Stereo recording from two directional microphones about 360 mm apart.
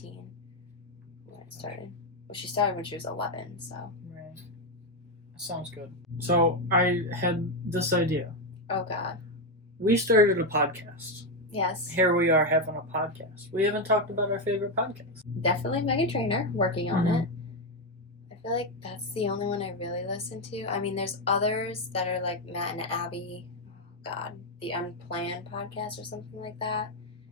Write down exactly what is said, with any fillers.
fifteen when it started. Well, she started when she was eleven, so. Right. Sounds good. So I had this idea. Oh, God. We started a podcast. Yes. Here we are having a podcast. We haven't talked about our favorite podcast. Definitely Meghan Trainor, working on mm-hmm. it. I feel like that's the only one I really listen to. I mean, there's others that are like Matt and Abby. Oh, God. The Unplanned podcast or something like that.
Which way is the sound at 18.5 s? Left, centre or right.
Centre.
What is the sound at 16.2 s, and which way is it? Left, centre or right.
Speech, centre.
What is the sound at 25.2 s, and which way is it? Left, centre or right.
Speech, centre.